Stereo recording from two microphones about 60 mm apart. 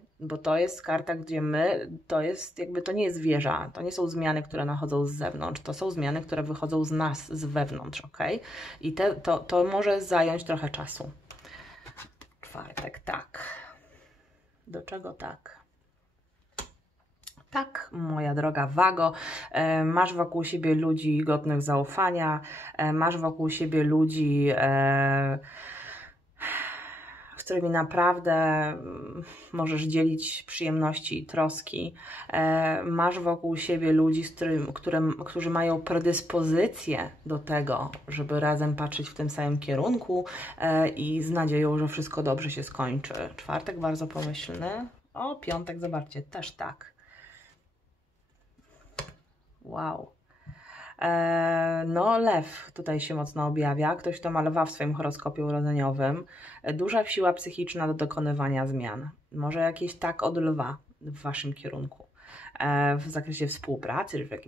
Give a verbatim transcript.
bo to jest karta, gdzie my, to jest jakby, to nie jest wieża, to nie są zmiany, które nachodzą z zewnątrz, to są zmiany, które wychodzą z nas, z wewnątrz, ok? I te, to, to może zająć trochę czasu. Czwartek, tak. Do czego tak? Tak, moja droga Wago, masz wokół siebie ludzi godnych zaufania, masz wokół siebie ludzi, z którymi naprawdę możesz dzielić przyjemności i troski. Masz wokół siebie ludzi, z którym, którym, którzy mają predyspozycję do tego, żeby razem patrzeć w tym samym kierunku i z nadzieją, że wszystko dobrze się skończy. Czwartek bardzo pomyślny. O, piątek, zobaczcie, też tak. Wow. No, lew tutaj się mocno objawia. Ktoś, kto ma lwa w swoim horoskopie urodzeniowym. Duża siła psychiczna do dokonywania zmian. Może jakieś tak od lwa w waszym kierunku. W zakresie współpracy, w jakimś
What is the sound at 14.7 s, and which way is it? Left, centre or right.
Speech, right.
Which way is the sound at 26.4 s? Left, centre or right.
Right.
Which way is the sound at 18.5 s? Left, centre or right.
Right.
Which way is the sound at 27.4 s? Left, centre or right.
Right.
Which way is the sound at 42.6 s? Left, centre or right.
Right.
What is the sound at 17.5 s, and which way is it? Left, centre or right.
Speech, centre.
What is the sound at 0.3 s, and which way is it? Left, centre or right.
Speech, centre.